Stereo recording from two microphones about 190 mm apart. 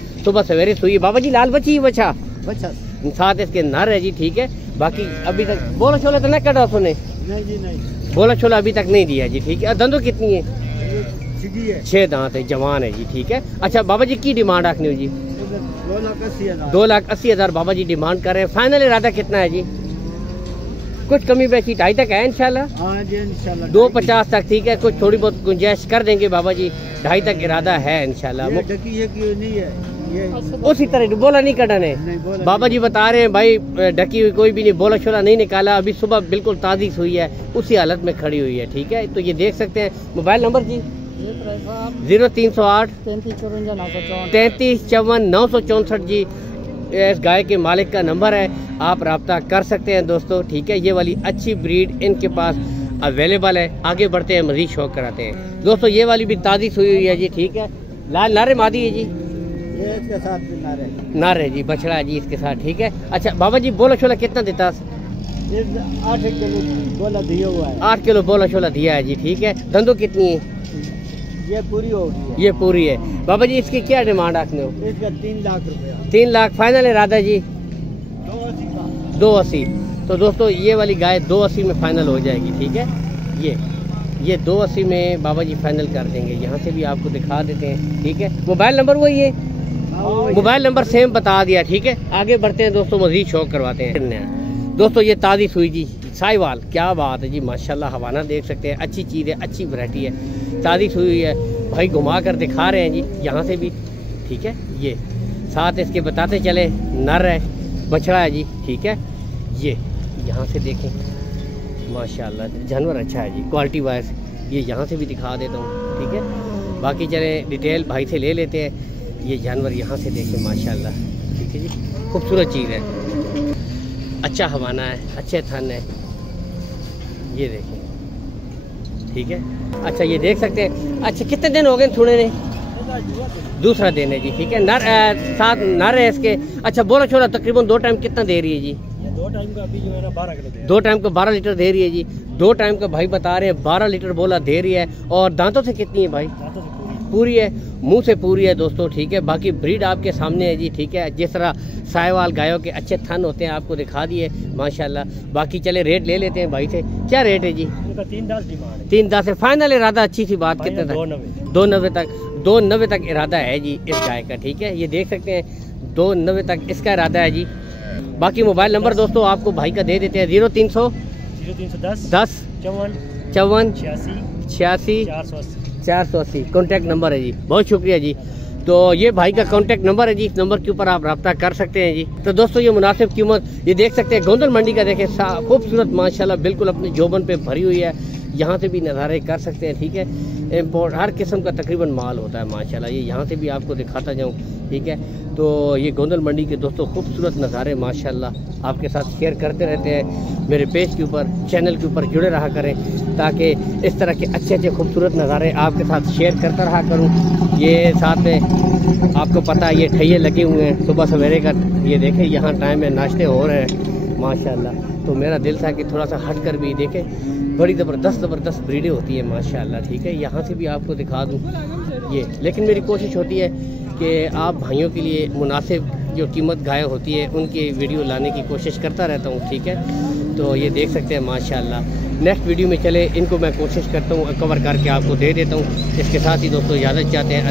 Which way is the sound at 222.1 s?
5° left (ahead or behind).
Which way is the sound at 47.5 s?
5° left (ahead or behind).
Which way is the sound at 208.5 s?
40° left (ahead or behind).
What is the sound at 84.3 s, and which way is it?
Speech, centre (ahead or behind).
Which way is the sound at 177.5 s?
10° left (ahead or behind).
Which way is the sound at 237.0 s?
Centre (ahead or behind).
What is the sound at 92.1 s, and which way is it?
Speech, 40° left (ahead or behind).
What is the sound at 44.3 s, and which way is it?
Speech, centre (ahead or behind).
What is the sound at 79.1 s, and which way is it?
Speech, 5° left (ahead or behind).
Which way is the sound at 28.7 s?
55° right (ahead or behind).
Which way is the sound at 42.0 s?
Centre (ahead or behind).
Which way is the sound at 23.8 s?
Centre (ahead or behind).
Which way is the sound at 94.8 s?
Centre (ahead or behind).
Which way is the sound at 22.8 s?
55° right (ahead or behind).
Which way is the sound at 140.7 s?
Centre (ahead or behind).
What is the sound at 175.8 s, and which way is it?
Speech, 15° right (ahead or behind).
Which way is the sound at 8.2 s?
5° left (ahead or behind).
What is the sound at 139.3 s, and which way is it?
Speech, 30° left (ahead or behind).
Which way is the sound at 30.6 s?
5° right (ahead or behind).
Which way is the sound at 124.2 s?
Centre (ahead or behind).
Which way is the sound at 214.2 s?
10° right (ahead or behind).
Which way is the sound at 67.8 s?
5° left (ahead or behind).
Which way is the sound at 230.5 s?
5° left (ahead or behind).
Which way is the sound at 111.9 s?
5° left (ahead or behind).